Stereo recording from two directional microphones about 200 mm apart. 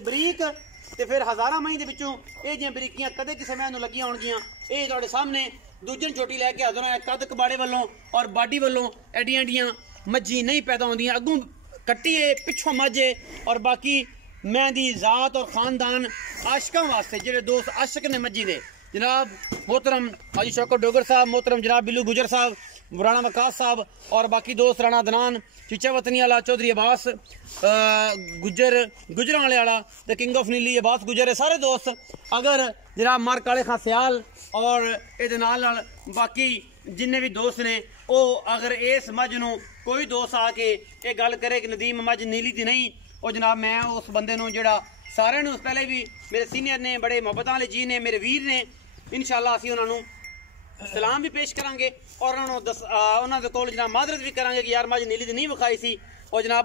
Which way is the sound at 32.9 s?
10° right (ahead or behind).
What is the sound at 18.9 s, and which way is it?
A man's voice, 45° right (ahead or behind).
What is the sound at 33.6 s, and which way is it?
A man's voice, 20° left (ahead or behind).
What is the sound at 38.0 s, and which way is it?
A man's voice, 60° left (ahead or behind).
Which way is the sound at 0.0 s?
20° right (ahead or behind).